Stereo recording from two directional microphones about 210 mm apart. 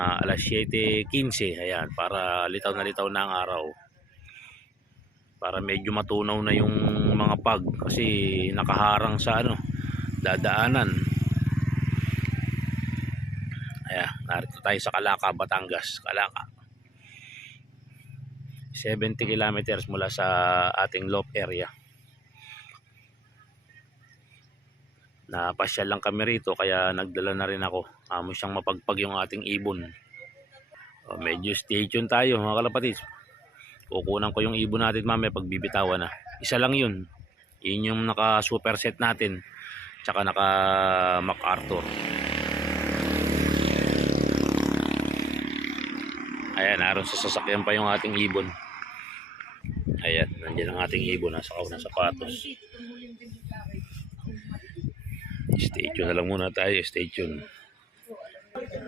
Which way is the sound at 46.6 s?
5° left (ahead or behind).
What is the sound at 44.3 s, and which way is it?
Vehicle, 20° right (ahead or behind).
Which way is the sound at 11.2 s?
10° right (ahead or behind).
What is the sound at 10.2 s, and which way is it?
Speech, 5° right (ahead or behind).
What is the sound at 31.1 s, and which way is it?
Speech, 5° left (ahead or behind).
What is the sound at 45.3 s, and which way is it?
Vehicle, 55° left (ahead or behind).